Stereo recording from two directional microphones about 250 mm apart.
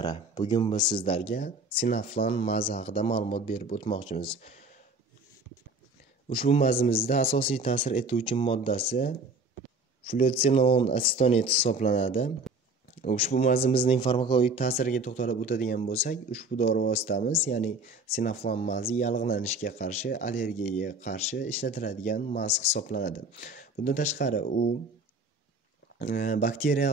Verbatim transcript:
Bugun biz sizlarga Sinaflon mazi haqida ma'lumot berib o'tmoqchimiz. Ushbu mazimizda asosiy ta'sir etuvchi moddasi fluotsinolon asetonat hisoblanadi. Ushbu mazimizning farmakologik ta'siriga to'xtalib o'tadigan bo'lsak, ushbu dori vositamiz, ya'ni Sinaflon mazi yallig'lanishga qarshi, allergiyaga qarshi ishlatiladigan maz hisoblanadi. Bundan tashqari, u bakteriya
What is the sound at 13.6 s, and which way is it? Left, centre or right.
Speech, left.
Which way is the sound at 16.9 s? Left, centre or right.
Left.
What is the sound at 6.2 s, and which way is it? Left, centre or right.
Speech, left.